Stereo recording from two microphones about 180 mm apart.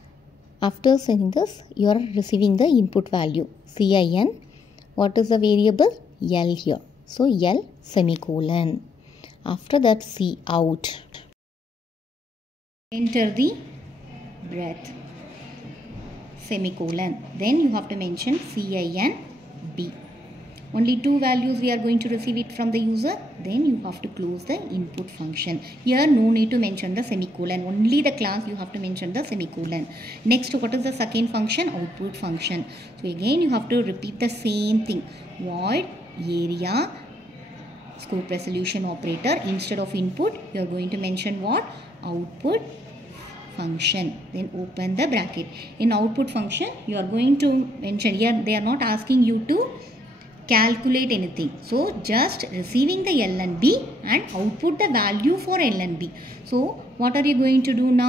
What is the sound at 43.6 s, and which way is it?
A woman's voice, 65° right (ahead or behind).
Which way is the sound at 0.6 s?
25° left (ahead or behind).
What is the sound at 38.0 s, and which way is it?
A woman's voice, 65° right (ahead or behind).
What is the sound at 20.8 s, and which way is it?
A woman's voice, 60° right (ahead or behind).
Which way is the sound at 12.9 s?
50° right (ahead or behind).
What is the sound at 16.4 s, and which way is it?
A woman's voice, 55° right (ahead or behind).